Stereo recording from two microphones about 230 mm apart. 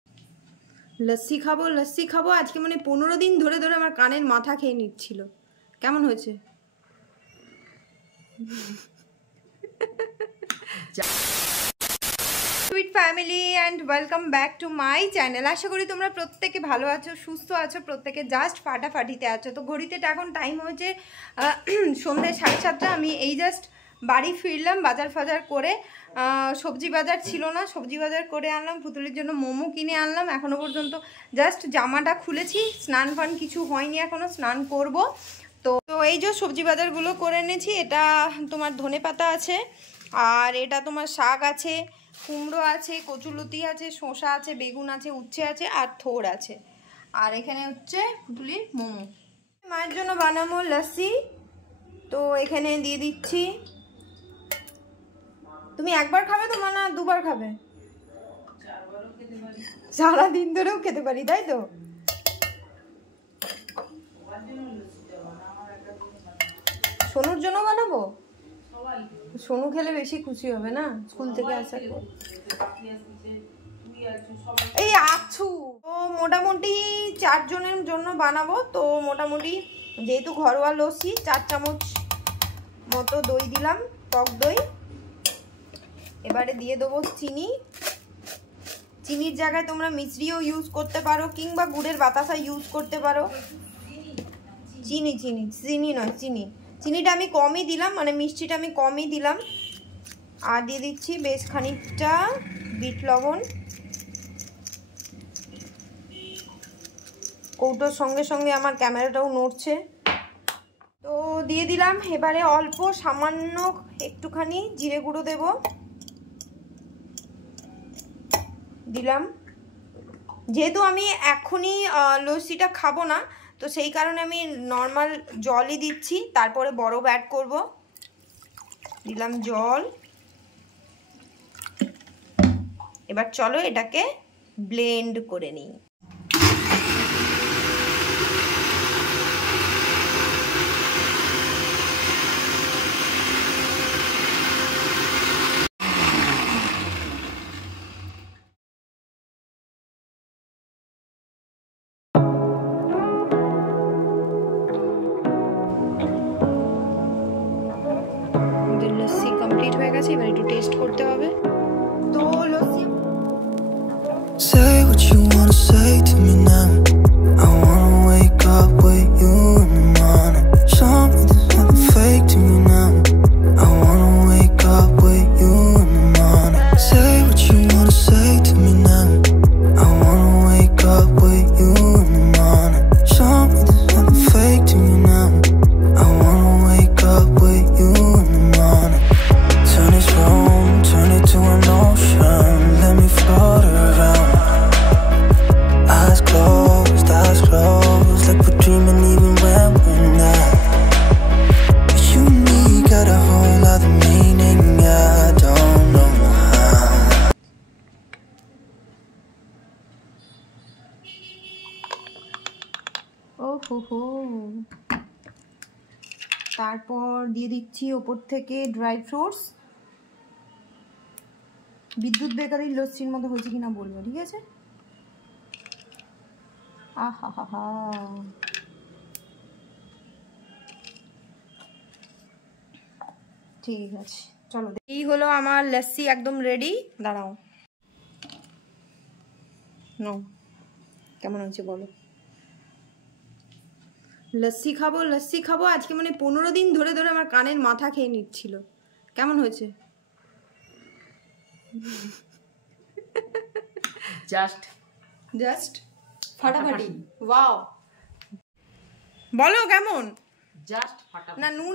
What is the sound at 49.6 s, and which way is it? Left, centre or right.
A woman's voice, centre.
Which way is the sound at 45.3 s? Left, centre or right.
Centre.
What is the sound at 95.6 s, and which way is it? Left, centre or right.
A woman's voice, centre.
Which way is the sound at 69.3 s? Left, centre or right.
Centre.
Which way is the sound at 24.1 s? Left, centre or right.
Centre.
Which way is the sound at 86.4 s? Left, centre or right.
Centre.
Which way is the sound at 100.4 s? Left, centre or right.
Centre.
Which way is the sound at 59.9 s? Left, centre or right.
Centre.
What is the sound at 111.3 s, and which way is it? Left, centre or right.
A woman's voice, centre.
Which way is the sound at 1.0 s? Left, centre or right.
Right.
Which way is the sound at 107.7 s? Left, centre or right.
Centre.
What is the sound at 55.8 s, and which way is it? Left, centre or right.
A woman's voice, centre.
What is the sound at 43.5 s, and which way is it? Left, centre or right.
A woman's voice, centre.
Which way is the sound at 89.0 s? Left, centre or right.
Centre.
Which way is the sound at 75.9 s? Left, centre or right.
Centre.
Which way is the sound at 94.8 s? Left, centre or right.
Centre.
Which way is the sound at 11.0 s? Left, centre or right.
Centre.